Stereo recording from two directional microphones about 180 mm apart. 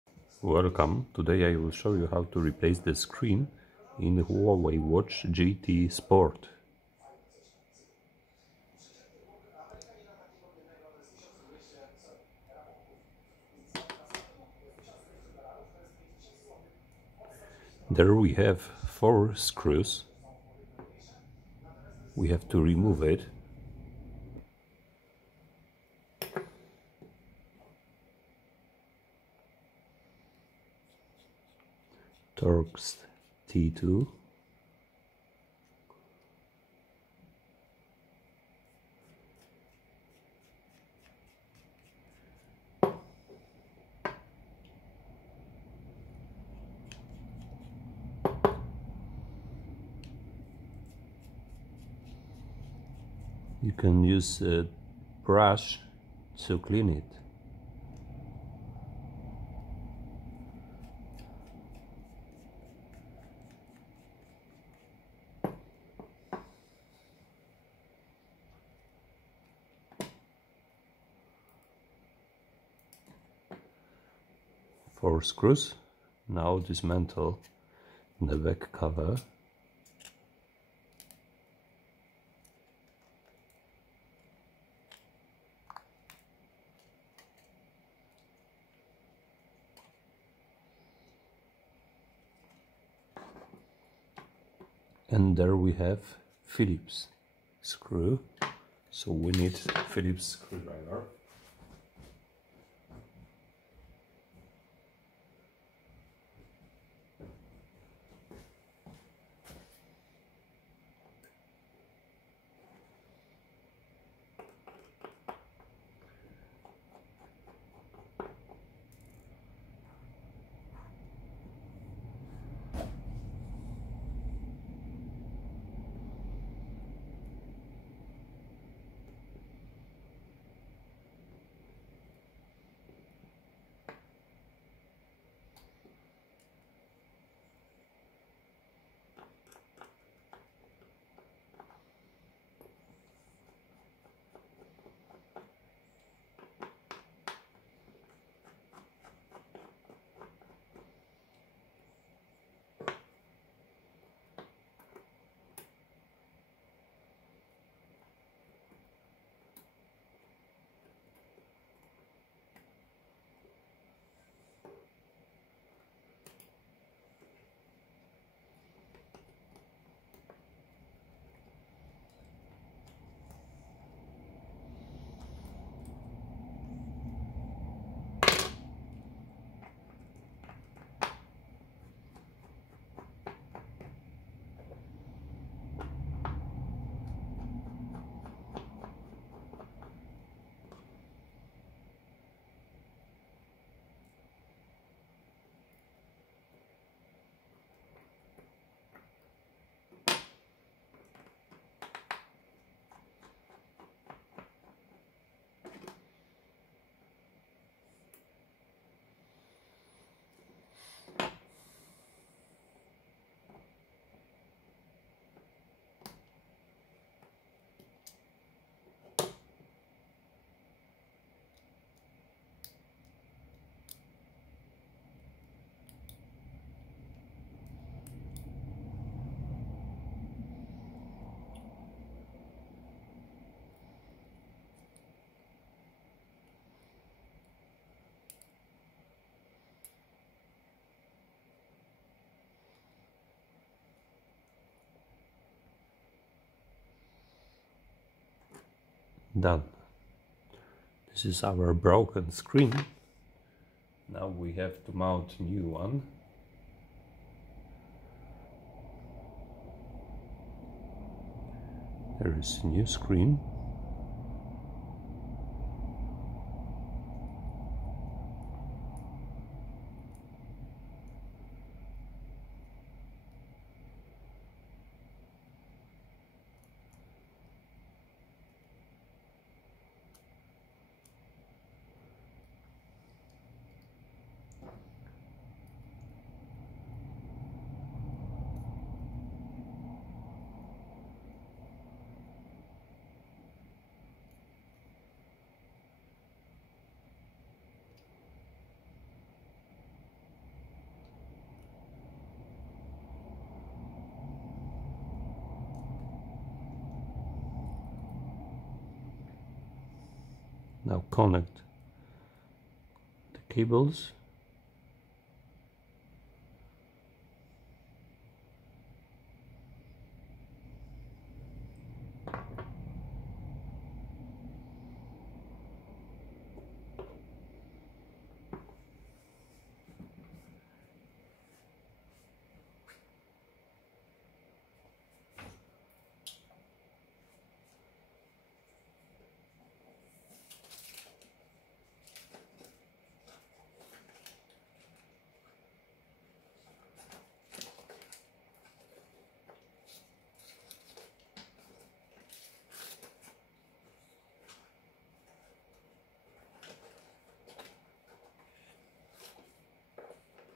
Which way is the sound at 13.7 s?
10° right (ahead or behind).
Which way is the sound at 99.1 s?
10° left (ahead or behind).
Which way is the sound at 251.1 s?
10° right (ahead or behind).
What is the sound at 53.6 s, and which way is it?
Speech, 20° right (ahead or behind).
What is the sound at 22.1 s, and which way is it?
A man's voice, 10° right (ahead or behind).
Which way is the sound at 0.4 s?
10° right (ahead or behind).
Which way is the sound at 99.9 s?
15° right (ahead or behind).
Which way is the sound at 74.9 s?
20° right (ahead or behind).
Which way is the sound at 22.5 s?
5° right (ahead or behind).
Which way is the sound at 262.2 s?
20° right (ahead or behind).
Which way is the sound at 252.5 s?
Centre (ahead or behind).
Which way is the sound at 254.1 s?
5° left (ahead or behind).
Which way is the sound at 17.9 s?
15° right (ahead or behind).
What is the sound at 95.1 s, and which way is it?
Speech, 25° right (ahead or behind).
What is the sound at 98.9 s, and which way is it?
Speech, centre (ahead or behind).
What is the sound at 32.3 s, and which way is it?
Speech, 15° right (ahead or behind).